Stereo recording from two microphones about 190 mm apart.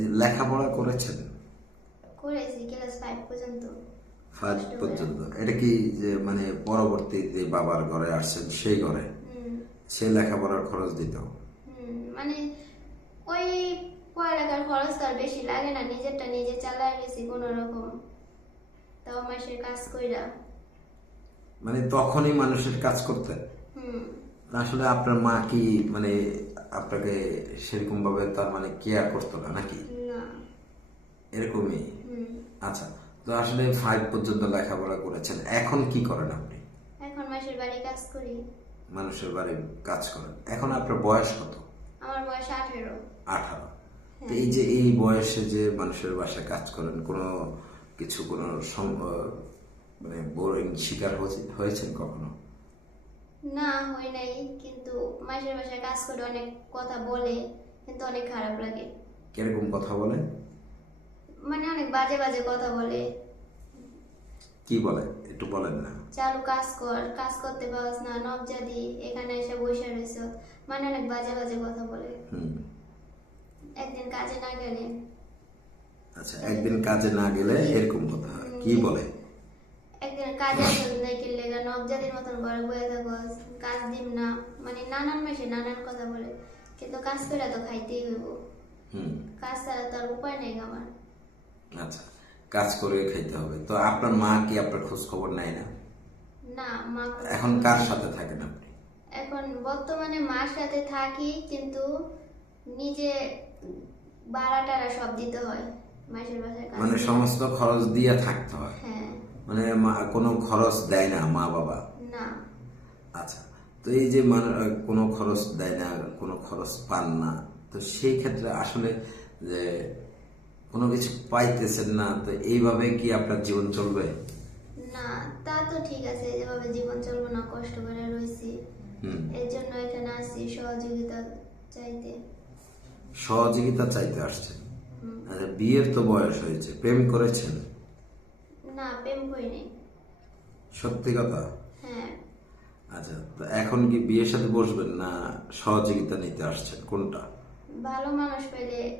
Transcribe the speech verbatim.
লেখাপড়া করেছেন? করেছি, ক্লাস পাঁচ পর্যন্ত। পাঁচ পর্যন্ত। এটা কি যে মানে পরবর্তী যে বাবার ঘরে আসছেন সেই ঘরে সে লেখাপড়ার খরচ দিত? মানে ওই পড়ালেখার খরচ তো আর বেশি লাগে না, নিজেরটা নিজে চালায় গেছি কোন রকম, তাও মাসের কাজ কইরা। মানে তখনই মানুষের কাজ করতেন? আসলে আপনার মা কি মানে আপনাকে সেরকম ভাবে তার মানে কেয়ার করতো না নাকি? না, এরকমই। আচ্ছা, তো আসলে ফাইভ পর্যন্ত লেখাপড়া করেছেন, এখন কি করেন আপনি? এখন মানুষের বাড়ি কাজ করি। মানুষের বাড়ি কাজ করেন। এখন আপনার বয়স কত? আমার বয়স আঠারো। আঠারো। এই যে এই বয়সে যে মানুষের বাসায় কাজ করেন, কোনো কিছু কোনো মানে বোরিং শিকার হয়েছেন কখনো? না, হয় নাই, কিন্তু মানুষের বাসায় কাজ করে অনেক কথা বলে, কিন্তু অনেক খারাপ লাগে। কিরকম কথা বলে? মানে অনেক বাজে বাজে কথা বলে। কি বলে একটু বলেন না? চালু কাজ কর, কাজ করতে পারছ না, নবজাদি এখানে এসে বসে রয়েছ, মানে অনেক বাজে বাজে কথা বলে। একদিন কাজে না গেলে। আচ্ছা, একদিন কাজে না গেলে এরকম কথা কি বলে? একদিন কাজে গেলে নবজাদির মতন ঘরে বসে থাকো, কাজ দিম না, মানে নানান মাসে নানান কথা বলে, কিন্তু কাজ করে তো খাইতেই হইব, কাজ ছাড়া তো আর উপায় নেই আমার। আচ্ছা, কাজ করে খাইতে হবে। তো আপনার মা কি আপনার খোঁজ খবর নেয় না? না, মা। এখন কার সাথে থাকেন আপনি? এখন বর্তমানে মার সাথে থাকি, কিন্তু নিজে ভাড়া টাড়া সব দিতে হয় মাসের বাসায়, মানে সমস্ত খরচ দিয়ে থাকতে হয়। হ্যাঁ, মানে কোনো খরচ দেয় না মা বাবা? না। আচ্ছা, তো এই যে কোনো খরচ দেয় না, কোনো খরচ পান না, তো সেই ক্ষেত্রে আসলে যে কোনো কিছু পাইতেছেন না, তো এইভাবে কি আপনার জীবন চলবে? না, তা তো ঠিক আছে, যেভাবে জীবন চলবে না, কষ্ট করে রয়েছি, এর জন্য এখানে আসছি সহযোগিতা চাইতে। সহযোগিতা চাইতে আসছেন? আচ্ছা, বিয়ের তো বয়স হয়েছে, প্রেম করেছেন? না, প্রেম করিনি। সত্যি কথা? হ্যাঁ। আচ্ছা, তো এখন কি বিয়ের সাথে বসবেন না সহযোগিতা নিতে আসছেন, কোনটা? ভালো মানুষ পেলে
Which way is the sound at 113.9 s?
15° right (ahead or behind).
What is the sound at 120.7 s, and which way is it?
A man's voice, 15° right (ahead or behind).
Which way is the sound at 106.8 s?
15° right (ahead or behind).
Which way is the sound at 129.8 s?
5° left (ahead or behind).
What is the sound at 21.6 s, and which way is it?
A man's voice, 10° right (ahead or behind).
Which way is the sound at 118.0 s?
15° right (ahead or behind).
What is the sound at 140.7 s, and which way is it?
Speech, 15° right (ahead or behind).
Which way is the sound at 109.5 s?
15° right (ahead or behind).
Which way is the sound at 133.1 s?
10° right (ahead or behind).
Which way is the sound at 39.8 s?
15° right (ahead or behind).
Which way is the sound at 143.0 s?
10° right (ahead or behind).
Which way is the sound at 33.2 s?
15° right (ahead or behind).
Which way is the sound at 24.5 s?
10° right (ahead or behind).